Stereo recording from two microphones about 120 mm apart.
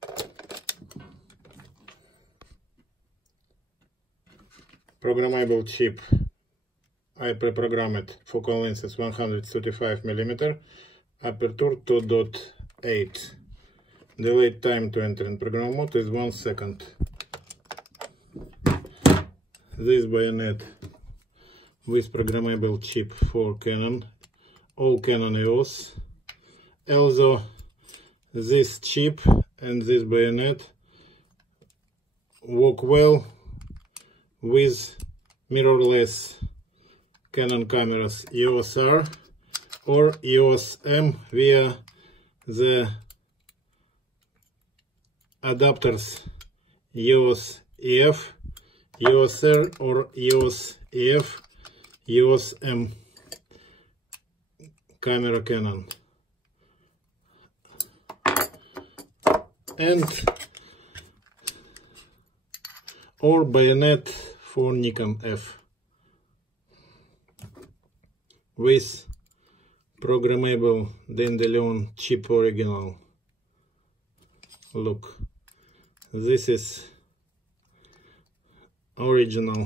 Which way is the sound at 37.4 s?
55° right (ahead or behind).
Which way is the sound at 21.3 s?
55° right (ahead or behind).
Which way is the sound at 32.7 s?
60° right (ahead or behind).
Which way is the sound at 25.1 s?
60° right (ahead or behind).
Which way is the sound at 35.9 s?
55° right (ahead or behind).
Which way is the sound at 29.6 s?
60° right (ahead or behind).